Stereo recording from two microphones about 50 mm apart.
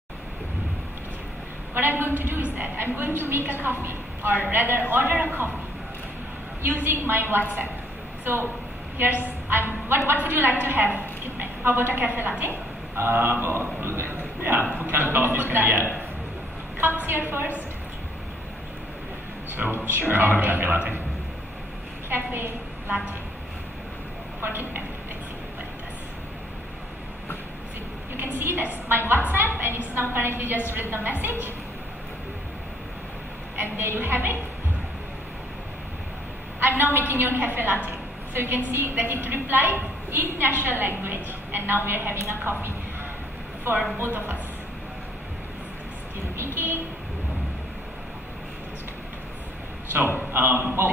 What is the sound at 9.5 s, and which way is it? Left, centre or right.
A woman's voice, right.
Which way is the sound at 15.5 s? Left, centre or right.
Right.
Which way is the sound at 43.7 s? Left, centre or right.
Right.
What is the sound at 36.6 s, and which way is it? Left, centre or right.
A woman's voice, right.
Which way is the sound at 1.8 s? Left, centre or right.
Right.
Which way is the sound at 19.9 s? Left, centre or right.
Right.